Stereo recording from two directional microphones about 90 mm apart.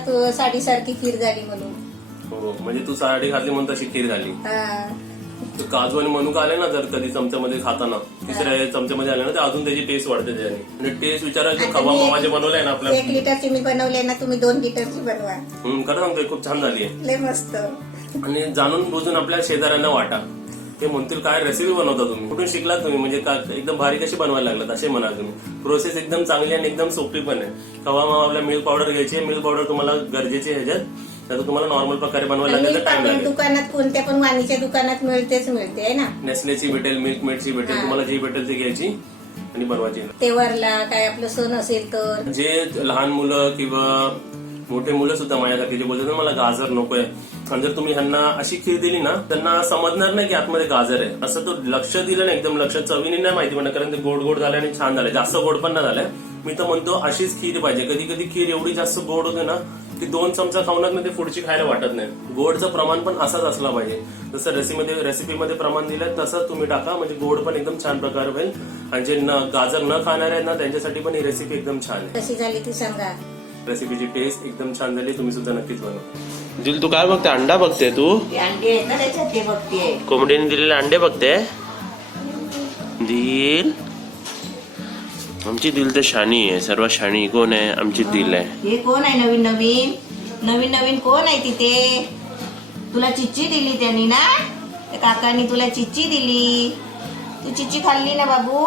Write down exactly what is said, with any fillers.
साडी सारखी खीर झाली म्हणून. हो म्हणजे तू साडी घातली म्हणून तशी खीर झाली. काजू आणि मनुका आले ना जर कधी चमच्यामध्ये खाताना तिसऱ्या चमच्यामध्ये आले ना ते अजून त्याची टेस्ट वाढते त्याने. आणि टेस्ट विचारायचं खवा मामाचे बनवले ना आपल्या एक लिटरची मी बनवले ना तुम्ही दोन लिटरची बनवा. हम्म खरं सांगतोय खूप छान झाली आहे लय मस्त. आणि जाणून बुजून आपल्या शेजाऱ्यांना वाटा. ते म्हणतील काय रेसिपी बनवता तुम्ही कुठून शिकलात तुम्ही म्हणजे एकदम भारी कशी बनवायला लागलात असे म्हणा तुम्ही. प्रोसेस एकदम चांगली आणि एकदम सोपी पण आहे. खवा मामा आपल्या मिल्क पावडर घ्यायची आहे. मिल्क पावडर तुम्हाला गरजेची ह्याच्यात तर तुम्हाला नॉर्मल प्रकारे बनवायला लागेल टाइम लागेल. दुकानात कोणत्या पण वाणीच्या दुकानात मिळतेच मिळते आहे ना. नेस्लेची भेटेल मिल्क मेडची भेटेल तुम्हाला जी भेटेल ती घ्यायची आणि बनवायची. तेव्हारला काय आपलं सण असेल तर जे लहान मुलं किंवा मोठे मुलं सुद्धा माझ्यासाठी जे बोलतात मला गाजर नकोय आणि जर तुम्ही ह्यांना अशी खीर दिली ना त्यांना समजणार नाही की आतमध्ये गाजर आहे असं. तो लक्ष दिलं ना एकदम लक्ष चवीने नाही माहिती म्हणा कारण ते गोड गोड झालं आणि छान झालं. जास्त गोड पण नाही झालंय. मी तर म्हणतो अशीच खीर पाहिजे. कधी कधी खीर एवढी जास्त गोड होते ना की दोन चमचा खाऊनच ना ते पुढची खायला वाटत नाही. गोडचं प्रमाण पण असाच असला पाहिजे. जसं रेसिपीमध्ये रेसिपीमध्ये प्रमाण दिलंय तसं तुम्ही टाका म्हणजे गोड पण एकदम छान प्रकारे होईल. आणि जे गाजर न खाणार आहेत ना त्यांच्यासाठी पण ही रेसिपी एकदम छान आहे. कशी झाली ती सांगा. रेसिपीची टेस्ट एकदम छान झाली. तुम्ही सुद्धा नक्कीच बनवा. दिल तू काय बघते अंडा बघते तू अंडे आहेत ना त्याच्यात ते बघते. कोंबडीने दिलेले अंडे बघते दिल. आमची दिल तर शानी आहे. सर्वात शानी कोण आहे आमची दिल आहे. हे कोण आहे नवीन नवीन नवीन नवीन कोण आहे तिथे. तुला चिच्ची दिली त्यांनी ना काकांनी तुला चिच्ची दिली. तू चिच्ची खाल्ली ना बाबू.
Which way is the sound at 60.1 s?
30° right (ahead or behind).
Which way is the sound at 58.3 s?
30° right (ahead or behind).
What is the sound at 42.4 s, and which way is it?
Speech, 30° right (ahead or behind).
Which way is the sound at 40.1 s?
40° left (ahead or behind).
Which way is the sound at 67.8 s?
35° right (ahead or behind).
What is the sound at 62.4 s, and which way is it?
A man's voice, 30° right (ahead or behind).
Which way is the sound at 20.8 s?
35° right (ahead or behind).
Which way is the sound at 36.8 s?
35° right (ahead or behind).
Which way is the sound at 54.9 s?
25° right (ahead or behind).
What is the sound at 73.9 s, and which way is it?
A man's voice, 30° right (ahead or behind).